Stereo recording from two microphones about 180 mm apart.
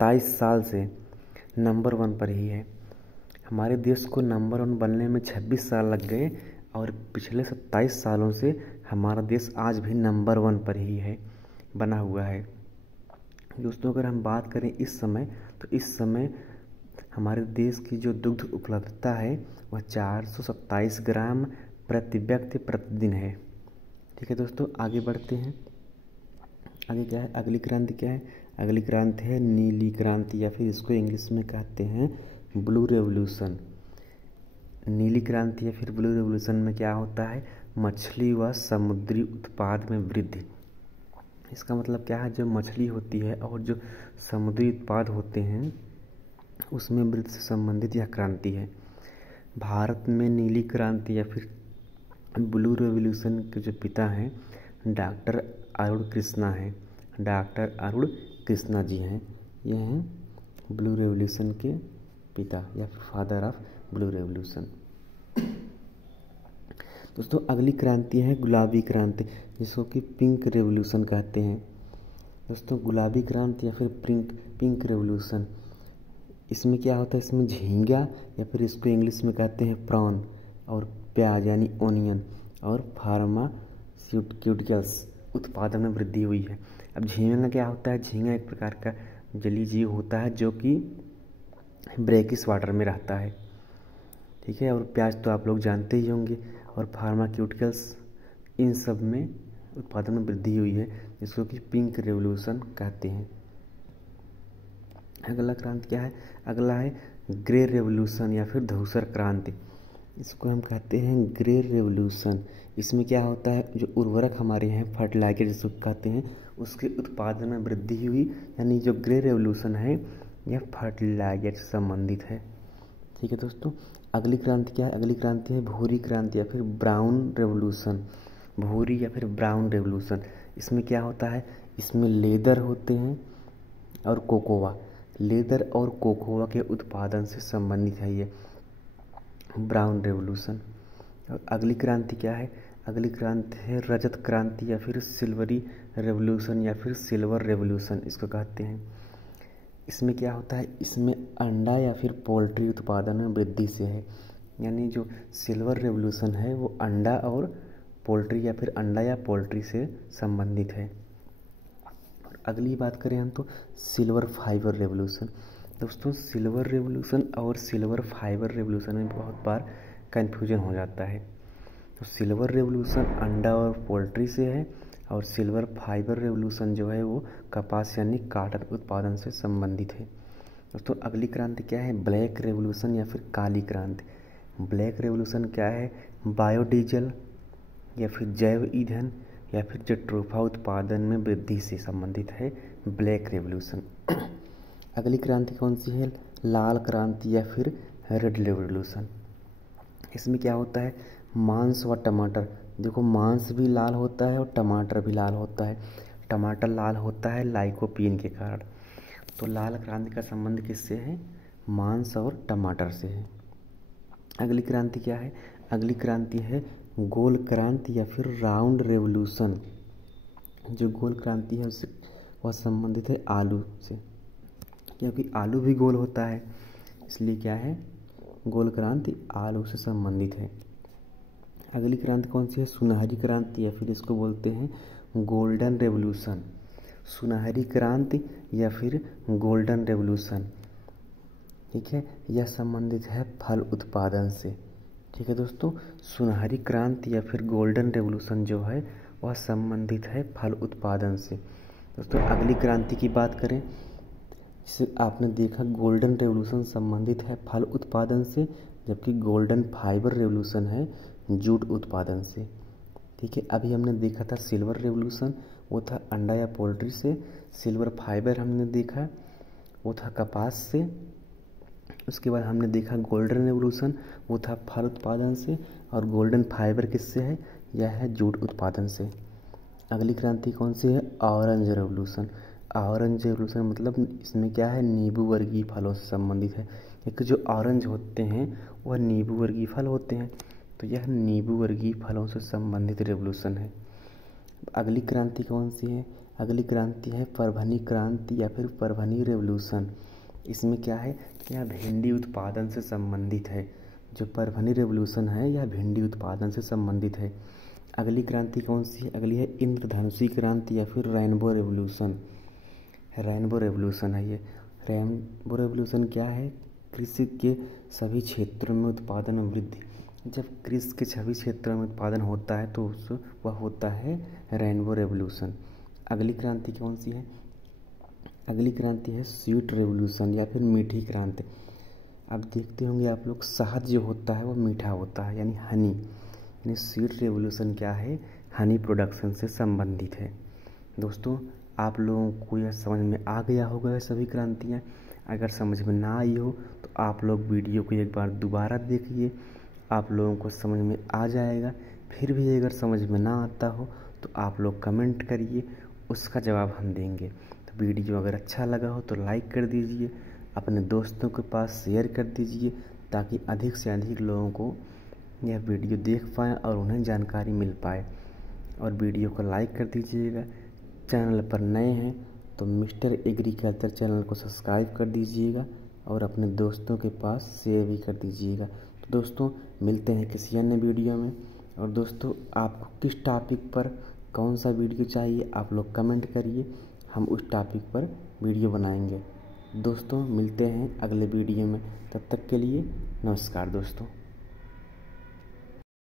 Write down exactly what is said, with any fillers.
सत्ताईस साल से नंबर वन पर ही है। हमारे देश को नंबर वन बनने में छब्बीस साल लग गए और पिछले सत्ताईस सालों से हमारा देश आज भी नंबर वन पर ही है बना हुआ है। दोस्तों, अगर हम बात करें इस समय, तो इस समय हमारे देश की जो दुग्ध उपलब्धता है वह चार सौ सत्ताईस ग्राम प्रति व्यक्ति प्रतिदिन है। ठीक है दोस्तों, आगे बढ़ते हैं। आगे क्या है, अगली क्रांति क्या है? अगली क्रांति है नीली क्रांति, या फिर इसको इंग्लिश में कहते हैं ब्लू रेवोल्यूशन। नीली क्रांति या फिर ब्लू रेवोल्यूशन में क्या होता है? मछली व समुद्री उत्पाद में वृद्धि। इसका मतलब क्या है, जो मछली होती है और जो समुद्री उत्पाद होते हैं उसमें वृद्धि से संबंधित यह क्रांति है। भारत में नीली क्रांति या फिर ब्लू रेवोल्यूशन के जो पिता हैं डॉक्टर अरुण कृष्णा हैं। डॉक्टर अरुण कृष्णा जी हैं, ये हैं ब्लू रेवोल्यूशन के पिता या फिर फादर ऑफ ब्लू रेवोल्यूशन। दोस्तों, अगली क्रांति है गुलाबी क्रांति, जिसको कि पिंक रेवोल्यूशन कहते हैं। दोस्तों, गुलाबी क्रांति या फिर पिंक पिंक रेवोल्यूशन, इसमें क्या होता है? इसमें झींगा या फिर इसको इंग्लिश में कहते हैं प्रॉन और प्याज यानी ओनियन और फार्मास्यूटिकल्स उत्पादन में वृद्धि हुई है। अब झींगा क्या होता है? झींगा एक प्रकार का जलीय जीव होता है जो कि ब्रैकिश वाटर में रहता है। ठीक है, और प्याज तो आप लोग जानते ही होंगे। और फार्मास्यूटिकल्स, इन सब में उत्पादन में वृद्धि हुई है, जिसको कि पिंक रेवोल्यूशन कहते हैं। अगला क्रांति क्या है? अगला है ग्रे रेवोल्यूशन या फिर धूसर क्रांति। इसको हम कहते हैं ग्रे रेवोल्यूशन। इसमें क्या होता है? जो उर्वरक हमारे हैं, फर्टिलाइजर जिसको कहते हैं, उसके उत्पादन में वृद्धि हुई। यानी जो ग्रे रेवोल्यूशन है यह फर्टिलाइजर से संबंधित है। ठीक है दोस्तों, अगली क्रांति क्या है? अगली क्रांति है भूरी क्रांति या फिर ब्राउन रेवोल्यूशन। भूरी या फिर ब्राउन रेवोल्यूशन, इसमें क्या होता है? इसमें लेदर होते हैं और कोकोआ। लेदर और कोकोआ के उत्पादन से संबंधित है ये ब्राउन रेवोल्यूशन। और अगली क्रांति क्या है? अगली क्रांति है रजत क्रांति या फिर सिल्वरी रेवोल्यूशन या फिर सिल्वर रेवोल्यूशन इसको कहते हैं। इसमें क्या होता है? इसमें अंडा या फिर पोल्ट्री उत्पादन में वृद्धि से है। यानी जो सिल्वर रेवोल्यूशन है वो अंडा और पोल्ट्री या फिर अंडा या पोल्ट्री से संबंधित है। और अगली बात करें हम तो सिल्वर फाइबर रेवोल्यूशन। दोस्तों, सिल्वर रेवोल्यूशन और सिल्वर फाइबर रेवोल्यूशन में बहुत बार कन्फ्यूजन हो जाता है। तो सिल्वर रेवोल्यूशन अंडा और पोल्ट्री से है और सिल्वर फाइबर रेवोल्यूशन जो है वो कपास यानी कॉटन उत्पादन से संबंधित है। दोस्तों, अगली क्रांति क्या है? ब्लैक रेवोल्यूशन या फिर काली क्रांति। ब्लैक रेवोल्यूशन क्या है? बायोडीजल या फिर जैव ईंधन या फिर जट्रोफा उत्पादन में वृद्धि से संबंधित है ब्लैक रेवोल्यूशन। अगली क्रांति कौन सी है? लाल क्रांति या फिर रेड रेवोल्यूशन। इसमें क्या होता है? मांस व टमाटर। देखो, मांस भी लाल होता है और टमाटर भी लाल होता है। टमाटर लाल होता है लाइकोपीन के कारण। तो लाल क्रांति का संबंध किससे है? मांस और टमाटर से है। अगली क्रांति क्या है? अगली क्रांति है गोल क्रांति या फिर राउंड रेवोल्यूशन। जो गोल क्रांति है उससे वह संबंधित है आलू से, क्योंकि आलू भी गोल होता है, इसलिए क्या है, गोल क्रांति आलू से संबंधित है। अगली क्रांति कौन सी है? सुनहरी क्रांति या फिर इसको बोलते हैं गोल्डन रेवोल्यूशन। सुनहरी क्रांति या फिर गोल्डन रेवोल्यूशन, ठीक है, यह संबंधित है फल उत्पादन से। ठीक है दोस्तों, सुनहरी क्रांति या फिर गोल्डन रेवोल्यूशन जो है वह संबंधित है फल उत्पादन से। दोस्तों अगली क्रांति की बात करें, जिसे आपने देखा गोल्डन रेवोल्यूशन संबंधित है फल उत्पादन से, जबकि गोल्डन फाइबर रेवोल्यूशन है जूट उत्पादन से। ठीक है, अभी हमने देखा था सिल्वर रेवोल्यूशन, वो था अंडा या पोल्ट्री से। सिल्वर फाइबर हमने देखा, वो था कपास से। उसके बाद हमने देखा गोल्डन रेवोल्यूशन, वो था फल उत्पादन से। और गोल्डन फाइबर किससे है? यह है जूट उत्पादन से। अगली क्रांति कौन सी है? Orange revolution. ऑरेंज रेवोल्यूशन मतलब इसमें क्या है, नींबू वर्गीय फलों से संबंधित है, क्योंकि जो ऑरेंज होते हैं वह नींबू वर्गीय फल होते हैं, तो यह नींबू वर्गीय फलों से संबंधित रेवोल्यूशन है। अगली क्रांति कौन सी है? अगली क्रांति है परभनी क्रांति या फिर परभनी रेवोल्यूशन। इसमें क्या है, यह भिंडी उत्पादन से संबंधित है। जो परभनी रेवोल्यूशन है यह भिंडी उत्पादन से संबंधित है। अगली क्रांति कौन सी है? अगली है इंद्रधनुषी क्रांति या फिर रेनबो रेवोल्यूशन। रेनबो रेवोल्यूशन है ये। रेनबो रेवोल्यूशन क्या है? कृषि के सभी क्षेत्रों में उत्पादन में वृद्धि। जब कृषि के सभी क्षेत्रों में उत्पादन होता है तो उस वह होता है रेनबो रेवोल्यूशन। अगली क्रांति कौन सी है? अगली क्रांति है स्वीट रेवोल्यूशन या फिर मीठी क्रांति। अब देखते होंगे आप लोग, शहद जो होता है वो मीठा होता है, यानी हनी। यानी स्वीट रेवोल्यूशन क्या है? हनी प्रोडक्शन से संबंधित है। दोस्तों आप लोगों को यह समझ में आ गया होगा ये सभी क्रांतियाँ। अगर समझ में ना आई हो तो आप लोग वीडियो को एक बार दोबारा देखिए, आप लोगों को समझ में आ जाएगा। फिर भी अगर समझ में ना आता हो तो आप लोग कमेंट करिए, उसका जवाब हम देंगे। तो वीडियो अगर अच्छा लगा हो तो लाइक कर दीजिए, अपने दोस्तों के पास शेयर कर दीजिए, ताकि अधिक से अधिक लोगों को यह वीडियो देख पाएँ और उन्हें जानकारी मिल पाए। और वीडियो को लाइक कर दीजिएगा। चैनल पर नए हैं तो मिस्टर एग्रीकल्चर चैनल को सब्सक्राइब कर दीजिएगा और अपने दोस्तों के पास शेयर भी कर दीजिएगा। तो दोस्तों मिलते हैं किसी अन्य वीडियो में। और दोस्तों आपको किस टॉपिक पर कौन सा वीडियो चाहिए आप लोग कमेंट करिए, हम उस टॉपिक पर वीडियो बनाएंगे। दोस्तों मिलते हैं अगले वीडियो में, तब तक के लिए नमस्कार दोस्तों।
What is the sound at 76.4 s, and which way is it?
A man's voice, 35° left (ahead or behind).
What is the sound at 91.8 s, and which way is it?
A man's voice, 20° left (ahead or behind).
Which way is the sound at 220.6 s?
35° left (ahead or behind).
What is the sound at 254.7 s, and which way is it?
Speech, 30° left (ahead or behind).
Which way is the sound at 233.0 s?
30° left (ahead or behind).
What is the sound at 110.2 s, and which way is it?
Speech, 40° left (ahead or behind).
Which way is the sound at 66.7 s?
20° left (ahead or behind).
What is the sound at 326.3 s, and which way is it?
Speech, 25° left (ahead or behind).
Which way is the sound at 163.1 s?
25° left (ahead or behind).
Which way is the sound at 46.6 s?
20° left (ahead or behind).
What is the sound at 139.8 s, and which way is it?
Speech, 15° left (ahead or behind).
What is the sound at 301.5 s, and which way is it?
Speech, 5° left (ahead or behind).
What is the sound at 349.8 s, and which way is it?
Speech, 5° left (ahead or behind).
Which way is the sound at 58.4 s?
25° left (ahead or behind).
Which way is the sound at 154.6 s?
15° left (ahead or behind).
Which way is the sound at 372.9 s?
30° left (ahead or behind).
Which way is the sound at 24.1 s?
20° left (ahead or behind).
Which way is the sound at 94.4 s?
15° left (ahead or behind).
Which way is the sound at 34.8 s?
15° left (ahead or behind).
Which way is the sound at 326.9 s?
15° left (ahead or behind).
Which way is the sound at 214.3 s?
20° left (ahead or behind).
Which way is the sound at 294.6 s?
25° left (ahead or behind).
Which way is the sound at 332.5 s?
30° left (ahead or behind).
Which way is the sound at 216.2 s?
15° left (ahead or behind).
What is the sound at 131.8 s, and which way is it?
Speech, 25° left (ahead or behind).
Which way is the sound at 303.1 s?
20° left (ahead or behind).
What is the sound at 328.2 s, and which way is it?
Speech, 35° left (ahead or behind).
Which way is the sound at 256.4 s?
30° left (ahead or behind).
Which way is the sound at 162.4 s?
20° left (ahead or behind).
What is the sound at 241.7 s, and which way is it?
Speech, 25° left (ahead or behind).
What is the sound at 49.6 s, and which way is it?
A man's voice, 5° left (ahead or behind).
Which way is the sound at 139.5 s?
15° left (ahead or behind).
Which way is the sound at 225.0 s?
20° left (ahead or behind).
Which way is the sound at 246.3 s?
10° left (ahead or behind).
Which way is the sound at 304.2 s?
25° left (ahead or behind).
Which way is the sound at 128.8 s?
5° left (ahead or behind).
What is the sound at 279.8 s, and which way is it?
Speech, 25° left (ahead or behind).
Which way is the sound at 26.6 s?
25° left (ahead or behind).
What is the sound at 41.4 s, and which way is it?
Speech, 20° left (ahead or behind).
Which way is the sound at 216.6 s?
35° left (ahead or behind).